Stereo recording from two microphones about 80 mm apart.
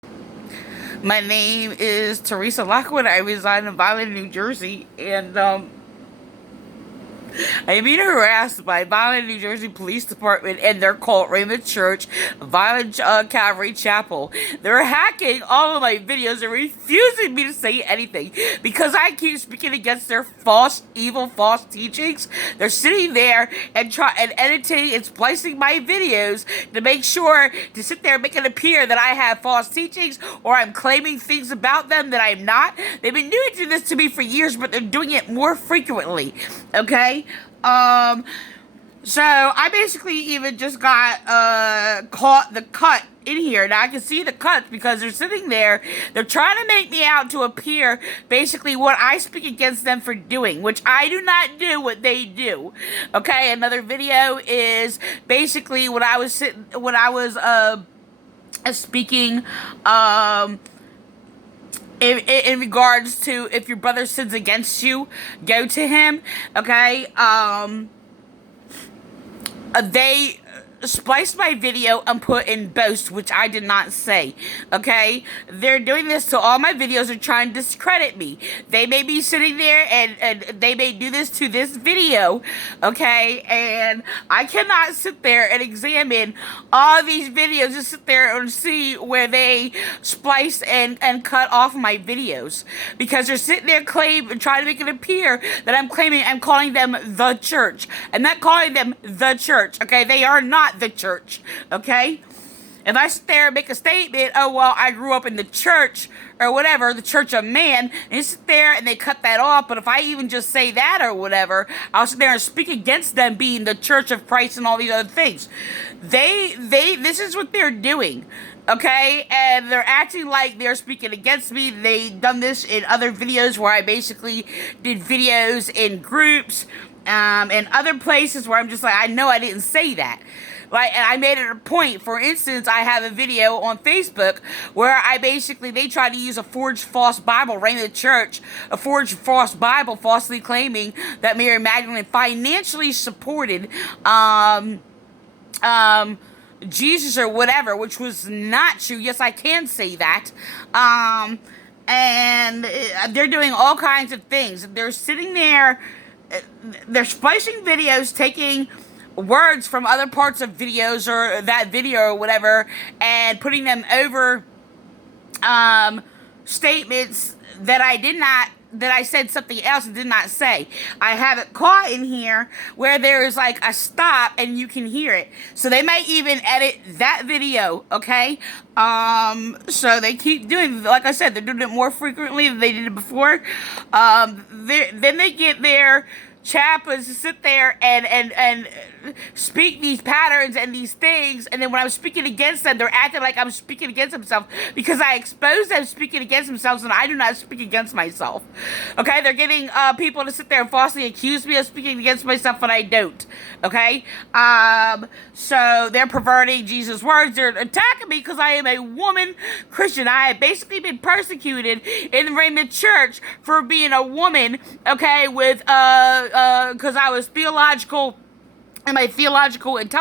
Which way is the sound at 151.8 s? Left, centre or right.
Left.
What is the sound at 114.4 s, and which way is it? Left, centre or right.
A woman's voice, left.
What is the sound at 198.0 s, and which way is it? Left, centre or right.
Speech, left.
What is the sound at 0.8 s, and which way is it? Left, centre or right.
Speech, left.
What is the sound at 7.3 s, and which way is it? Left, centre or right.
Speech, left.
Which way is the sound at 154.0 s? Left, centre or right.
Left.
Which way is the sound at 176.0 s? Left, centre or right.
Left.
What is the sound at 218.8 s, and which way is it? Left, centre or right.
Speech, left.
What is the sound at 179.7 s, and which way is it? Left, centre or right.
Speech, centre.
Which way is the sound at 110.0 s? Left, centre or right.
Left.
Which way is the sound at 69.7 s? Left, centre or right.
Left.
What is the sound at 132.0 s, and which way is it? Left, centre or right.
Speech, left.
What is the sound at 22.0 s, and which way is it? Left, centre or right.
A woman's voice, left.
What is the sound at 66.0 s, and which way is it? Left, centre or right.
Speech, left.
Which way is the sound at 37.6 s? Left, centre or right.
Centre.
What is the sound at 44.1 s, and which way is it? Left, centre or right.
Speech, left.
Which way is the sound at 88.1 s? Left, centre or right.
Left.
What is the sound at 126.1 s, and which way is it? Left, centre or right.
A woman's voice, left.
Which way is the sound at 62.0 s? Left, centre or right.
Left.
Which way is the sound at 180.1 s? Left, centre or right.
Left.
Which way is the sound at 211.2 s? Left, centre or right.
Left.